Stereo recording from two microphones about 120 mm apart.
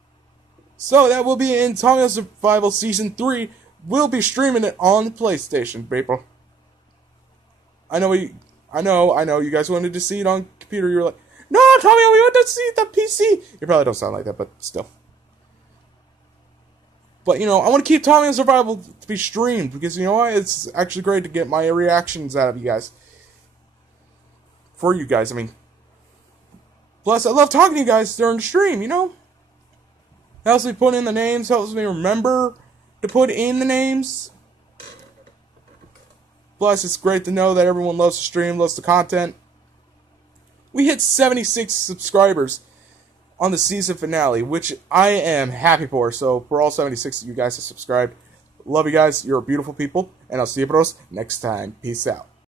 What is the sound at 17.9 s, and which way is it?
Speech, 5° right (ahead or behind).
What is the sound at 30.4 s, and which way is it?
Speech, 10° right (ahead or behind).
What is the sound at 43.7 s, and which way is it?
Speech, 10° right (ahead or behind).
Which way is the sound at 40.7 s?
10° right (ahead or behind).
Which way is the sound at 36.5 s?
10° right (ahead or behind).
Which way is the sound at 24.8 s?
15° right (ahead or behind).